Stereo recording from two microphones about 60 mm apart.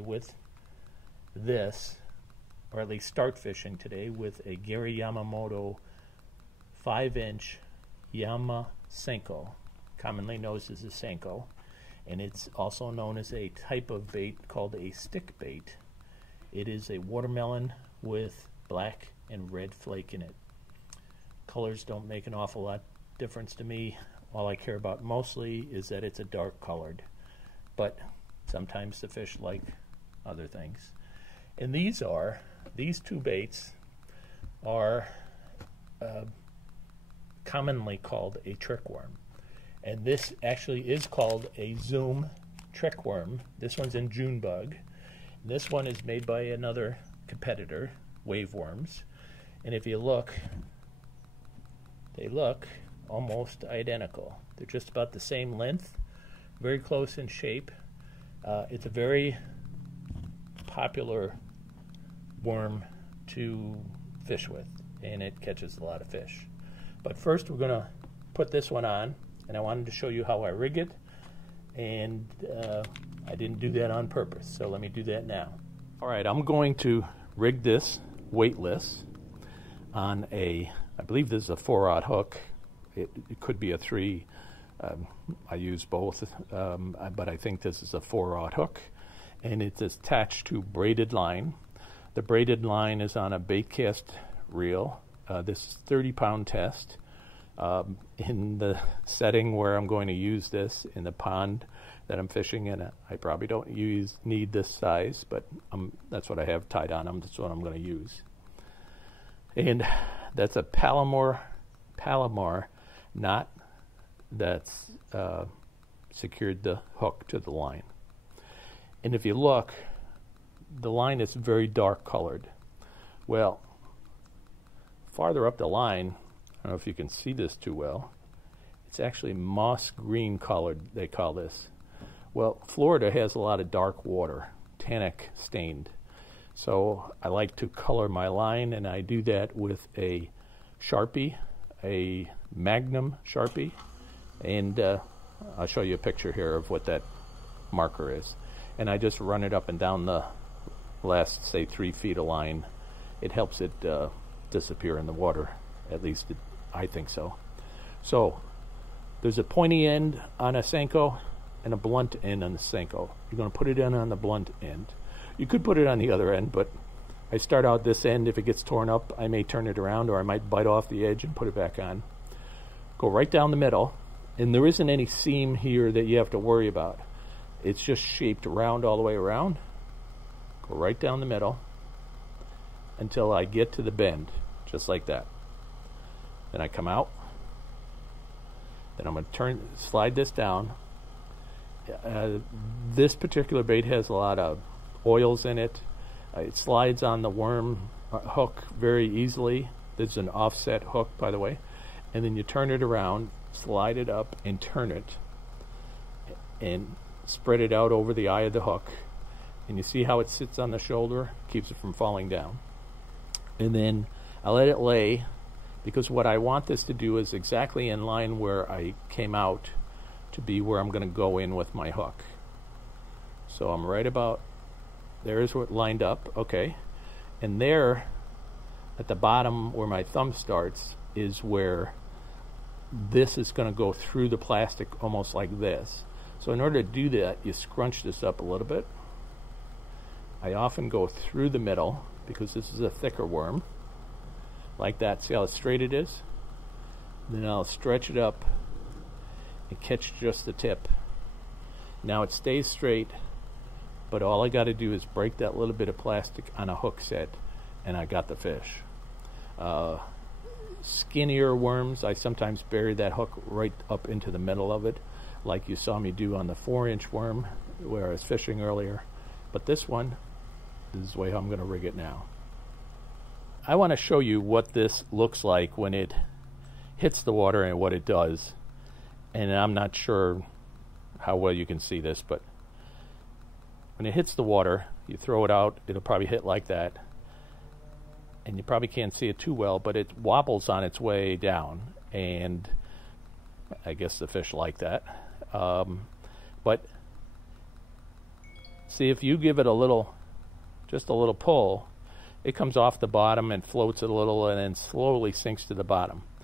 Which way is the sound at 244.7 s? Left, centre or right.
Right.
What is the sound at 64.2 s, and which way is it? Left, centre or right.
Speech, right.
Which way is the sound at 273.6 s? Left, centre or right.
Right.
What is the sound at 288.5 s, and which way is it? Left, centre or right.
Speech, right.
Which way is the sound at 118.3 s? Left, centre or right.
Right.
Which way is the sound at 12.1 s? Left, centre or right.
Right.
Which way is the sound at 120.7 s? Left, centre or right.
Right.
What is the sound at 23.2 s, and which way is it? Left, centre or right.
Speech, right.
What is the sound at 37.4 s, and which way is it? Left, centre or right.
Speech, right.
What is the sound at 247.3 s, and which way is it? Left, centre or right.
Speech, right.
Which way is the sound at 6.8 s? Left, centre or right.
Right.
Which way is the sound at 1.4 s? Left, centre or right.
Right.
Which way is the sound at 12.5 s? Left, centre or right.
Right.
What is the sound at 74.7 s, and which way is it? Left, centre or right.
Speech, right.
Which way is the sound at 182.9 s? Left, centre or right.
Right.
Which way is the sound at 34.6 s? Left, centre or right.
Right.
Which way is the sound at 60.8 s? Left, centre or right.
Right.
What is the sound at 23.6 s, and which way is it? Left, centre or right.
Speech, right.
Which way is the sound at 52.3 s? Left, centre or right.
Right.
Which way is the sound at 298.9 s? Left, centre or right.
Right.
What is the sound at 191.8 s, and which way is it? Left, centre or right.
Speech, right.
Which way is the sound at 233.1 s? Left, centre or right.
Right.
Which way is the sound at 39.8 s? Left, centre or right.
Right.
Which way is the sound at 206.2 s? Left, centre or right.
Right.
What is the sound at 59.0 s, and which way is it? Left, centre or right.
Speech, right.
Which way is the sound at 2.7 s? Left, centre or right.
Right.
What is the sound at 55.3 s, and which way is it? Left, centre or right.
Speech, right.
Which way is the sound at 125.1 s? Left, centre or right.
Right.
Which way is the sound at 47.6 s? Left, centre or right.
Right.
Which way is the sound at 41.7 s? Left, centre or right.
Right.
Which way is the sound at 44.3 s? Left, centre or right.
Right.